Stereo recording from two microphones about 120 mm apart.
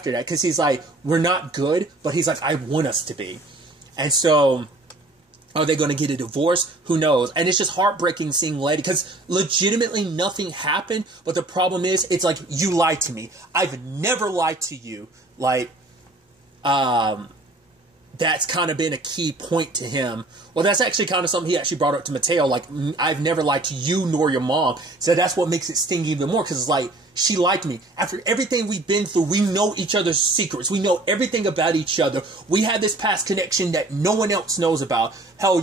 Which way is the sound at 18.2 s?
40° right (ahead or behind).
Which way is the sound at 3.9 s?
35° right (ahead or behind).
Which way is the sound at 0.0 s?
35° right (ahead or behind).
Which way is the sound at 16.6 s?
40° right (ahead or behind).